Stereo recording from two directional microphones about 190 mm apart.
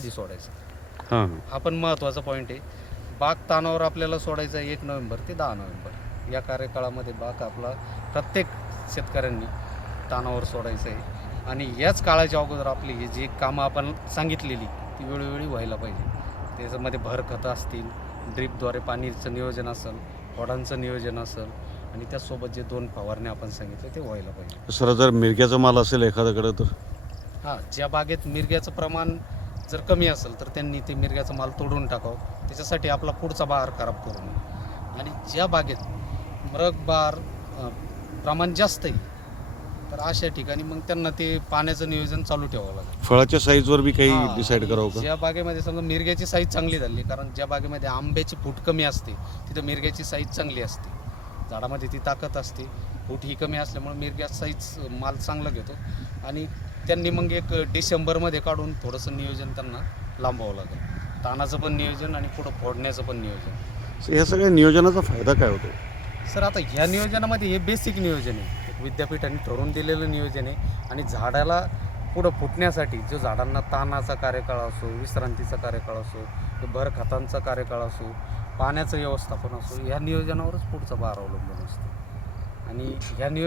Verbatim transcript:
सोडायचं. हां हा पण महत्त्वाचा पॉईंट आहे. बाग तानावर आपल्याला सोडायचा एक नोव्हेंबर ते दहा नोव्हेंबर या कार्यकाळामध्ये बाग आपला प्रत्येक शेतकऱ्यांनी तानावर सोडायचं आहे. आणि याच काळाच्या अगोदर आपली ही जी कामं आपण सांगितलेली ती वेळोवेळी व्हायला पाहिजे. त्याच्यामध्ये भर खतं असतील, ड्रीपद्वारे पाणीचं नियोजन असेल, खोडांचं नियोजन असेल आणि त्यासोबत जे दोन फवारण्या आपण सांगितले ते व्हायला पाहिजे. सर जर मिरग्याचा माल असेल एखाद्याकडे तर हां ज्या बागेत मिरग्याचं प्रमाण जर कमी असेल तर त्यांनी ते मिरग्याचा माल तोडून टाकावं. त्याच्यासाठी आपला पुढचा बहार खराब करू नये. आणि ज्या बागेत मृगबार प्रमाण जास्त आहे तर अशा ठिकाणी मग त्यांना ते पाण्याचं नियोजन चालू ठेवावं लागेल. फळाच्या साईजवर बी काही डिसाईड करावं का? ज्या बागेमध्ये समजा मिरग्याची साईज चांगली झाली, कारण ज्या बागेमध्ये आंब्याची फूट कमी असते तिथं मिरग्याची साईज चांगली असते, झाडामध्ये ती ताकद असते, फूट ही कमी असल्यामुळे मिरग्या साईज माल चांगला घेतो. आणि त्यांनी मग एक डिसेंबरमध्ये काढून थोडंसं नियोजन त्यांना लांबावं लागेल. तानाचं पण नियोजन आणि पुढं फोडण्याचं पण नियोजन. या सगळ्या नियोजनाचा फायदा काय होतो? सर आता ह्या नियोजनामध्ये हे बेसिक नियोजन आहे, एक विद्यापीठाने ठरवून दिलेलं नियोजन आहे. आणि झाडाला पुढं फुटण्यासाठी जो झाडांना तानाचा कार्यकाळ असो, विश्रांतीचा कार्यकाळ असो, भर खतांचा कार्यकाळ असो, पाण्याचं व्यवस्थापन असो, ह्या नियोजनावरच पुढचा बहार अवलंबून असतो. आणि ह्या नियो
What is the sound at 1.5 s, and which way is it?
A man's voice, 5° left (ahead or behind).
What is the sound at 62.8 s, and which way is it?
Speech, 20° left (ahead or behind).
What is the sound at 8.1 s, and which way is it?
Speech, 10° left (ahead or behind).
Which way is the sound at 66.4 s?
15° left (ahead or behind).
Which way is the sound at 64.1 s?
20° right (ahead or behind).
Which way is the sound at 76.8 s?
10° left (ahead or behind).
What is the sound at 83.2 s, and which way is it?
Speech, 10° left (ahead or behind).